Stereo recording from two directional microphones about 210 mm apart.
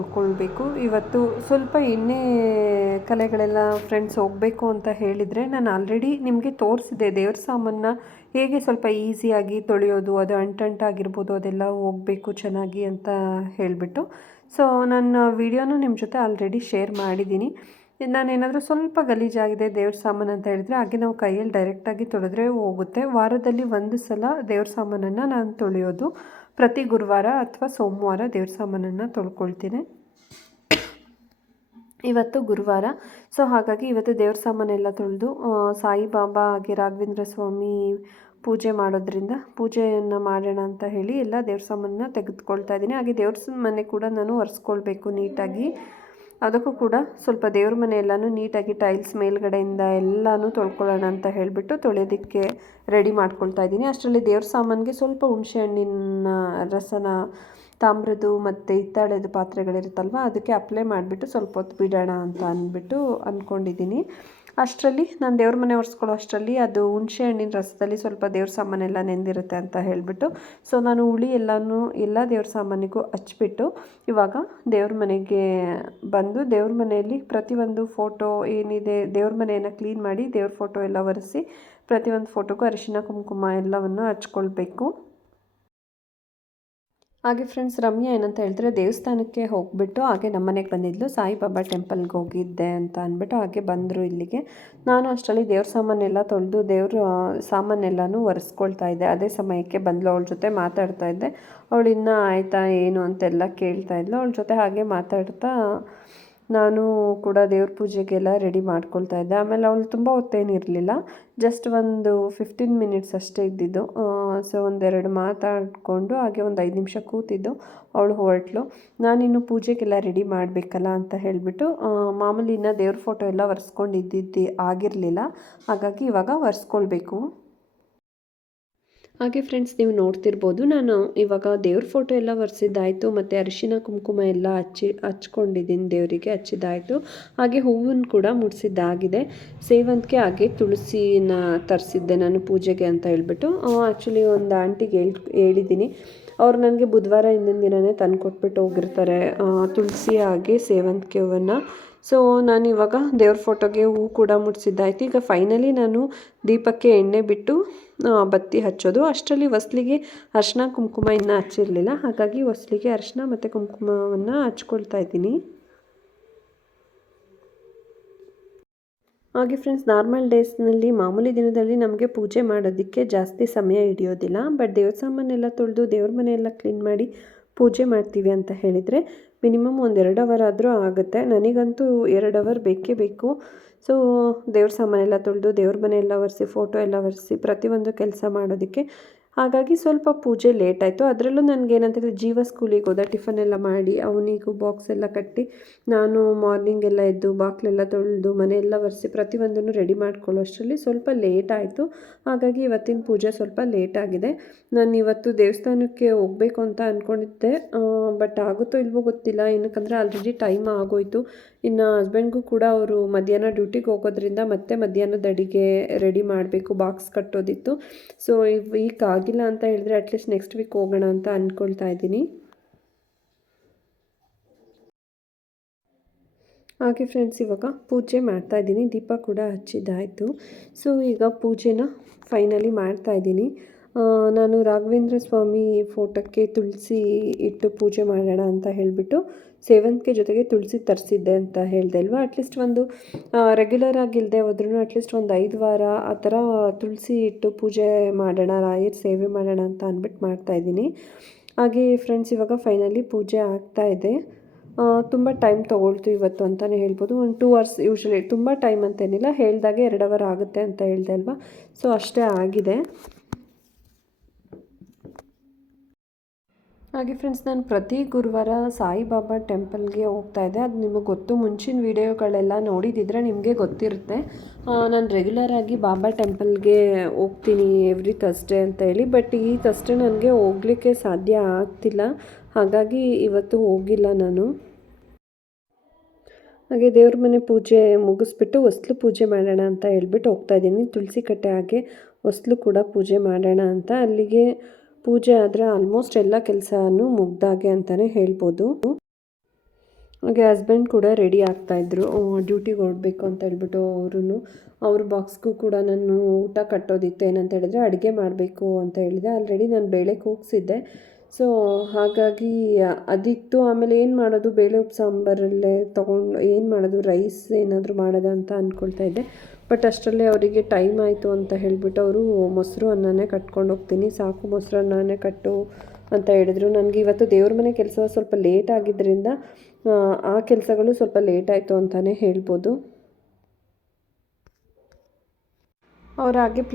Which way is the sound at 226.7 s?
10° left (ahead or behind).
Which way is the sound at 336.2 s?
5° left (ahead or behind).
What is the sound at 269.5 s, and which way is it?
A woman's voice, 15° left (ahead or behind).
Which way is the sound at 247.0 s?
5° left (ahead or behind).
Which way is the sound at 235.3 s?
10° left (ahead or behind).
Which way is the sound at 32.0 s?
5° left (ahead or behind).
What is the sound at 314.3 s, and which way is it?
A woman's voice, 15° left (ahead or behind).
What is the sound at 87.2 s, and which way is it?
Speech, 15° left (ahead or behind).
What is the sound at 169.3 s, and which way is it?
A woman's voice, 5° left (ahead or behind).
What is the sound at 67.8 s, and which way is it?
Speech, 5° left (ahead or behind).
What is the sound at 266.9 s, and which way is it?
Speech, 10° left (ahead or behind).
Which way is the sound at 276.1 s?
5° left (ahead or behind).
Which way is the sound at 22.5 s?
10° left (ahead or behind).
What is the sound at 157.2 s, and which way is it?
A woman's voice, 5° right (ahead or behind).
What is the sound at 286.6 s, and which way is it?
A woman's voice, 5° left (ahead or behind).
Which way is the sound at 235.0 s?
5° right (ahead or behind).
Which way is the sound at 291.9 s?
5° left (ahead or behind).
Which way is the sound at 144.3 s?
15° right (ahead or behind).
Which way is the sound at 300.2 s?
10° left (ahead or behind).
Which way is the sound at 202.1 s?
10° left (ahead or behind).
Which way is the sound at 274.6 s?
30° left (ahead or behind).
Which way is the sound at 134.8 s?
Centre (ahead or behind).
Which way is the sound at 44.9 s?
10° left (ahead or behind).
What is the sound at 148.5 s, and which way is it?
A woman's voice, 5° left (ahead or behind).